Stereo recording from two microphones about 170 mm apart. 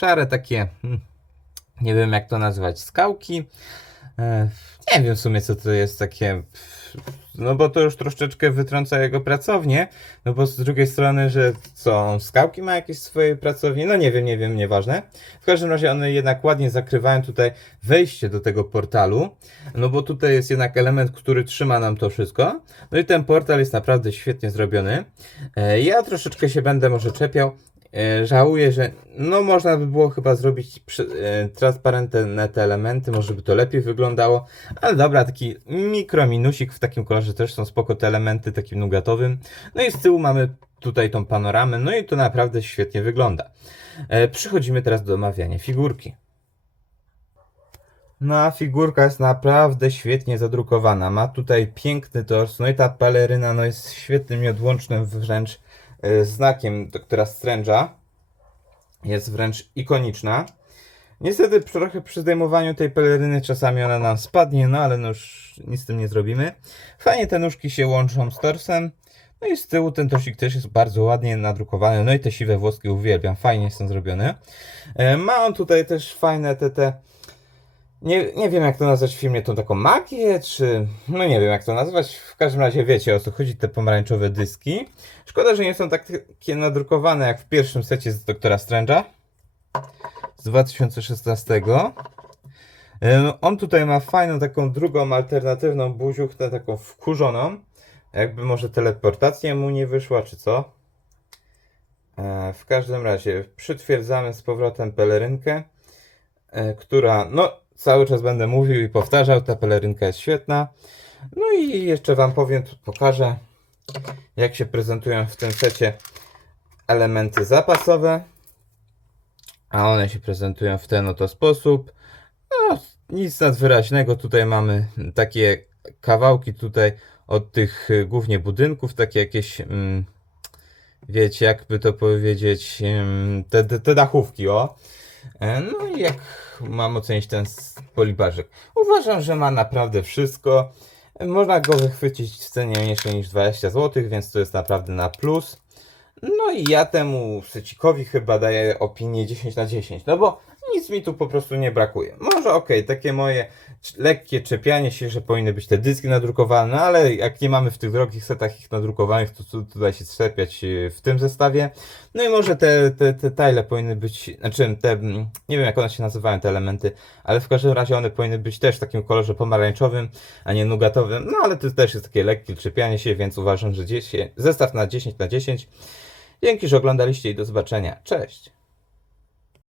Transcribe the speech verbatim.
szare takie, nie wiem jak to nazwać, skałki. Nie wiem w sumie co to jest takie, no bo to już troszeczkę wytrąca jego pracownię, no bo z drugiej strony, że co, skałki ma jakieś swoje pracownie, no nie wiem, nie wiem, nieważne. W każdym razie one jednak ładnie zakrywają tutaj wejście do tego portalu, no bo tutaj jest jednak element, który trzyma nam to wszystko, no i ten portal jest naprawdę świetnie zrobiony. Ja troszeczkę się będę może czepiał. Żałuję, że no można by było chyba zrobić przy, e, transparentne te elementy, może by to lepiej wyglądało, ale dobra, taki mikro minusik w takim kolorze też są spoko te elementy, takim nugatowym. No i z tyłu mamy tutaj tą panoramę, no i to naprawdę świetnie wygląda. E, przechodzimy teraz do omawiania figurki. No a figurka jest naprawdę świetnie zadrukowana, ma tutaj piękny tors, no i ta peleryna no jest świetnym i odłącznym wręcz znakiem doktora Strange'a, jest wręcz ikoniczna. Niestety trochę przy zdejmowaniu tej peleryny czasami ona nam spadnie, no ale no już nic z tym nie zrobimy. Fajnie te nóżki się łączą z torsem, no i z tyłu ten torsik też jest bardzo ładnie nadrukowany, no i te siwe włoski uwielbiam, fajnie są zrobione. Ma on tutaj też fajne te te Nie, nie wiem jak to nazwać w filmie, tą taką magię, czy... No nie wiem jak to nazwać, w każdym razie wiecie o co chodzi, te pomarańczowe dyski. Szkoda, że nie są takie nadrukowane jak w pierwszym secie z doktora Strange'a z dwa tysiące szesnastego. On tutaj ma fajną taką drugą alternatywną buziuchtę, taką wkurzoną. Jakby może teleportacja mu nie wyszła, czy co. W każdym razie przytwierdzamy z powrotem pelerynkę, która... no cały czas będę mówił i powtarzał, ta pelerynka jest świetna. No i jeszcze wam powiem, pokażę jak się prezentują w tym secie elementy zapasowe. A one się prezentują w ten oto sposób. No, nic nadwyraźnego, tutaj mamy takie kawałki tutaj od tych głównie budynków, takie jakieś, mm, wiecie jakby to powiedzieć, mm, te, te, te dachówki, o. No i jak mam ocenić ten polibarzyk? Uważam, że ma naprawdę wszystko. Można go wychwycić w cenie mniejszej niż dwadzieścia złotych, więc to jest naprawdę na plus. No i ja temu secikowi chyba daję opinię dziesięć na dziesięć, no bo nic mi tu po prostu nie brakuje. Może okej, okay, takie moje lekkie czepianie się, że powinny być te dyski nadrukowane, no ale jak nie mamy w tych drogich setach ich nadrukowanych, to tutaj się czepiać w tym zestawie. No i może te, te, te tile powinny być, znaczy te, nie wiem jak one się nazywają te elementy, ale w każdym razie one powinny być też w takim kolorze pomarańczowym, a nie nugatowym. No ale to też jest takie lekkie czepianie się, więc uważam, że dziesięć, zestaw na dziesięć na dziesięć. Dzięki, że oglądaliście i do zobaczenia. Cześć!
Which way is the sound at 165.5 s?
10° right (ahead or behind).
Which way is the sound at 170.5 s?
10° right (ahead or behind).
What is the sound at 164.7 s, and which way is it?
Speech, 30° right (ahead or behind).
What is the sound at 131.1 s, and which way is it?
Speech, 30° right (ahead or behind).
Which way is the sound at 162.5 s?
5° right (ahead or behind).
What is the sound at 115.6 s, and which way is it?
Speech, 15° right (ahead or behind).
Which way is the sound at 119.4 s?
30° right (ahead or behind).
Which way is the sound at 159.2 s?
10° right (ahead or behind).